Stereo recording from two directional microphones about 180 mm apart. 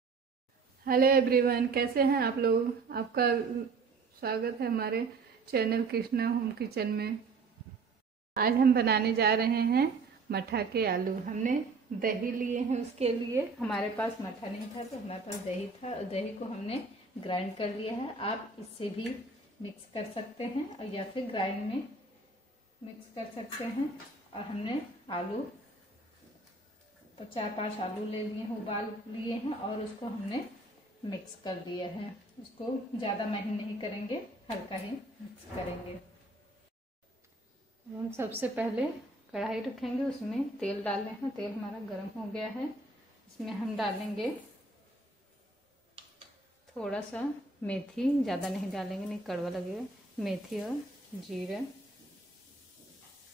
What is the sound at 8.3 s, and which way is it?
A woman's voice, 55° right (ahead or behind).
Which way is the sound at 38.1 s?
10° right (ahead or behind).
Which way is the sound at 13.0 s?
35° right (ahead or behind).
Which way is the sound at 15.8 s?
35° left (ahead or behind).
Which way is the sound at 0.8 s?
55° right (ahead or behind).